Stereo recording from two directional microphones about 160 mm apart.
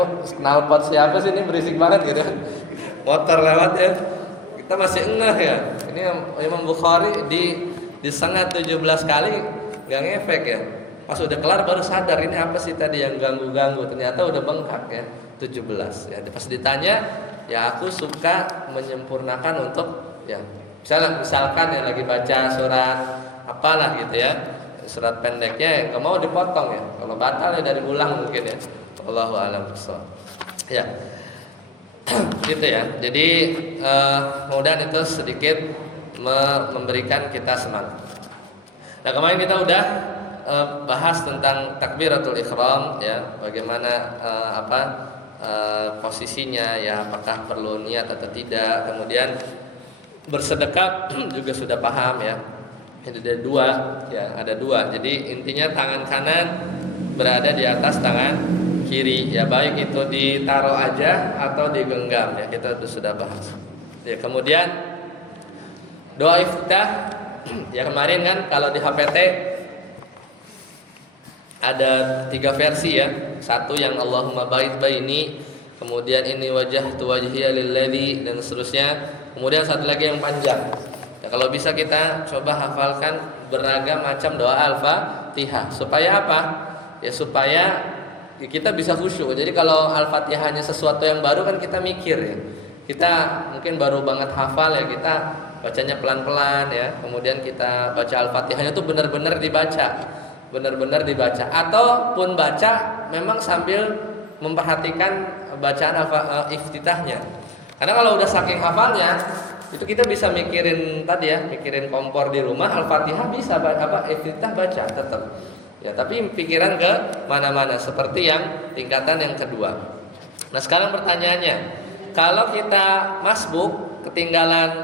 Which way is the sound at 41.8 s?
45° left (ahead or behind).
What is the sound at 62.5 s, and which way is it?
A man's voice, 45° left (ahead or behind).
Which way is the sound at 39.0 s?
40° left (ahead or behind).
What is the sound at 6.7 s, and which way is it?
A man's voice, 35° left (ahead or behind).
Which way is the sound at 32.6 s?
40° left (ahead or behind).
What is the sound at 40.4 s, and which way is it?
Mantra, 40° left (ahead or behind).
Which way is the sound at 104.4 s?
35° left (ahead or behind).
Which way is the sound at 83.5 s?
45° left (ahead or behind).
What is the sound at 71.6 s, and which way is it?
A man's voice, 45° left (ahead or behind).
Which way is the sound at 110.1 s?
40° left (ahead or behind).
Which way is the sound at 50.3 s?
40° left (ahead or behind).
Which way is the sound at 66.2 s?
40° left (ahead or behind).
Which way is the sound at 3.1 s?
45° left (ahead or behind).